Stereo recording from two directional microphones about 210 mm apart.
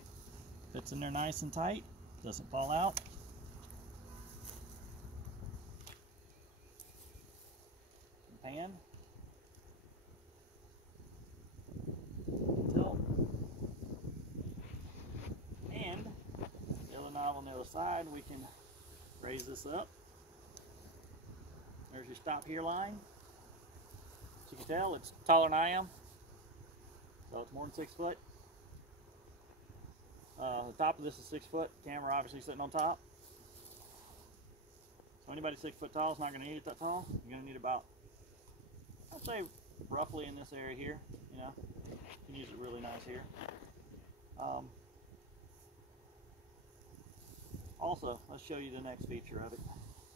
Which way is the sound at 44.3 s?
30° right (ahead or behind).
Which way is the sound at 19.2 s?
25° right (ahead or behind).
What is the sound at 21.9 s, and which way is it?
Speech, 30° right (ahead or behind).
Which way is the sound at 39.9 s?
30° right (ahead or behind).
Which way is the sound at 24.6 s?
35° right (ahead or behind).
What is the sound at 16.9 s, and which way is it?
Speech, 30° right (ahead or behind).